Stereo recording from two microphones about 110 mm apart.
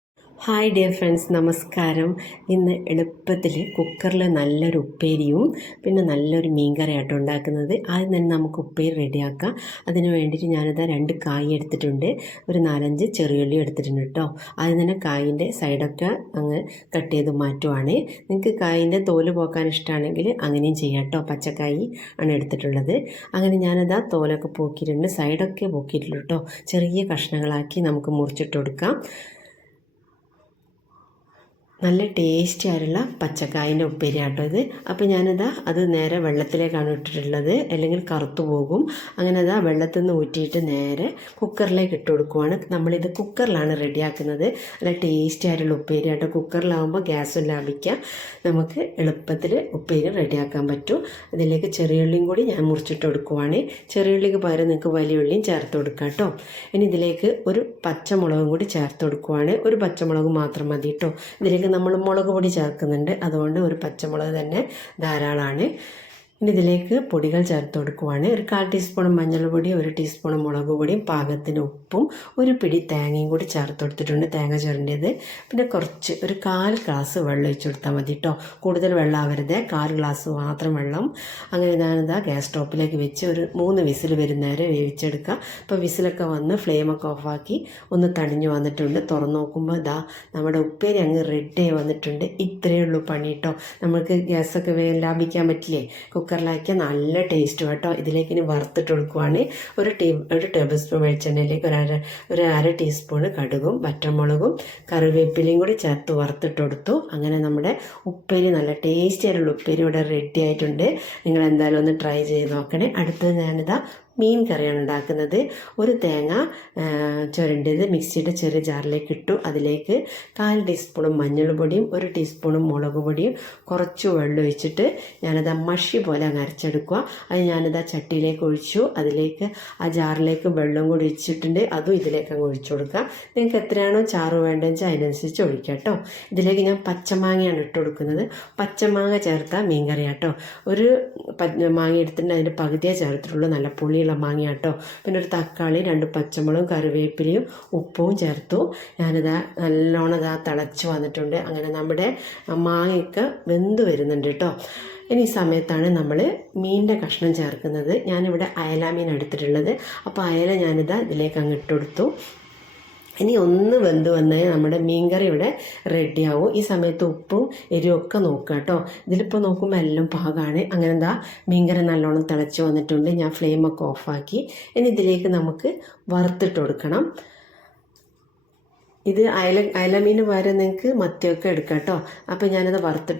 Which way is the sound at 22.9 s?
25° left (ahead or behind).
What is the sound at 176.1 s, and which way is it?
Speech, 35° left (ahead or behind).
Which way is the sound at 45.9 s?
25° left (ahead or behind).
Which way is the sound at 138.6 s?
25° left (ahead or behind).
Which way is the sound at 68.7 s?
20° left (ahead or behind).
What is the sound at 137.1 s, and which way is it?
Speech, 25° left (ahead or behind).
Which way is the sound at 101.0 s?
25° left (ahead or behind).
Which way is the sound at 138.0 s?
35° left (ahead or behind).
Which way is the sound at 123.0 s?
25° left (ahead or behind).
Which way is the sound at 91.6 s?
25° left (ahead or behind).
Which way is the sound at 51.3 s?
30° left (ahead or behind).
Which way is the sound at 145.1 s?
30° left (ahead or behind).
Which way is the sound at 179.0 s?
25° left (ahead or behind).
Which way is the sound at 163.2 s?
25° left (ahead or behind).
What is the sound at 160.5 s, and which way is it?
A woman's voice, 25° left (ahead or behind).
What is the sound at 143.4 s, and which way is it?
Speech, 30° left (ahead or behind).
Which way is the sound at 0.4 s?
20° left (ahead or behind).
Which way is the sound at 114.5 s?
25° left (ahead or behind).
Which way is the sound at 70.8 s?
25° left (ahead or behind).